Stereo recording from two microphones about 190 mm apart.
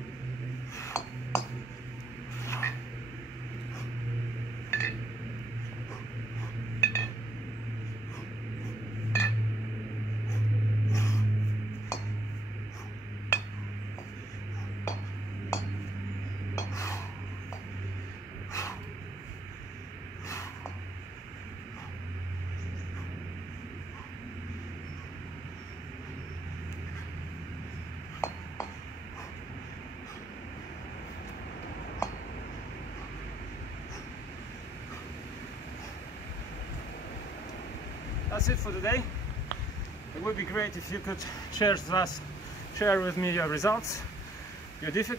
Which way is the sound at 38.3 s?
15° left (ahead or behind).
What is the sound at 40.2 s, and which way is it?
Speech, 15° left (ahead or behind).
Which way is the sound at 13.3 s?
15° left (ahead or behind).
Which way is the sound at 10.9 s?
15° left (ahead or behind).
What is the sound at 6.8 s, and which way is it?
Dishes, 15° left (ahead or behind).